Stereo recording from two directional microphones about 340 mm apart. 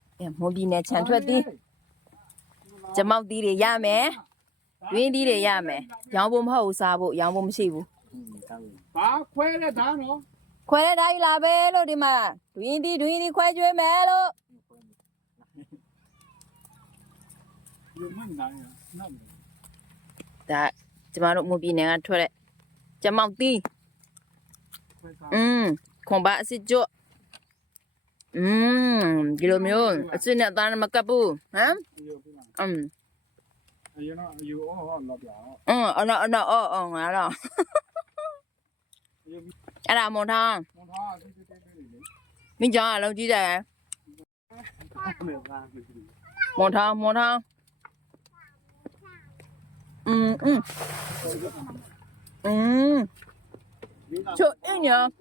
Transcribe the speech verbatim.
မွန်ပြည်နယ်ခြံထွက်သီးကျမောက်သီးတွေရမယ်တွင်းသီးတွေရမယ်ရောင်းဖို့မဟုတ်စားဖို့ရောင်းဖို့မရှိဘူးဘာခွဲလဲဒါနော်ခွဲလဲဒါယူလာပဲလို့ဒီမှာတွင်းသီးတွင်းသီးခွဲကျွေးမယ်လို့ဒါကျမတို့မွန်ပြည်နယ်ကထွက်တဲ့ကျမောက်သီးอืมခွန်ပါအစစ်ကြော့อืมဒီလိုမျိုးအစစ်နဲ့သားမကပ်ဘူးဟမ်อืมအရင်ကအယူအော်လောက်ပြအောင်อืมအနော်အနော်အော်အော်ငါတော့အဲ့ဒါမွန်ထောင်းမွန်ထောင်းအစစ်စစ်လေးလေမင်းကြောင်အလုံးကြီးတယ်မွန်ထောင်းမွန်ထောင်းอืมอืมอืม就一年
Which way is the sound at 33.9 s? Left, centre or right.
Right.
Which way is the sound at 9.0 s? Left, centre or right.
Centre.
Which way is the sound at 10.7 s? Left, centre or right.
Centre.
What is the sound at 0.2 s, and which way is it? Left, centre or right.
Speech, centre.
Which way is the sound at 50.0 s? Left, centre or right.
Centre.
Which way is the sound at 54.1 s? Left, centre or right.
Centre.